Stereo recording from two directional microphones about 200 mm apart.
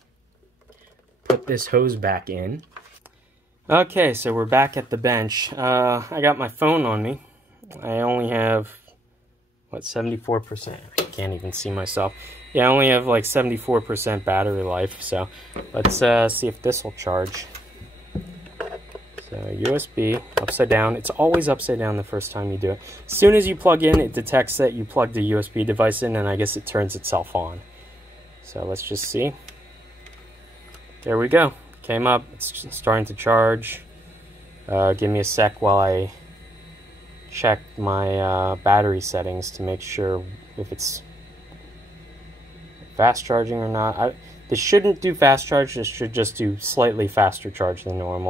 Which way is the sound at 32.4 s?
10° right (ahead or behind).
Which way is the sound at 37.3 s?
15° right (ahead or behind).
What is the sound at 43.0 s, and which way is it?
Speech, 15° right (ahead or behind).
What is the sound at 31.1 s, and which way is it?
Speech, 10° right (ahead or behind).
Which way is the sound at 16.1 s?
10° right (ahead or behind).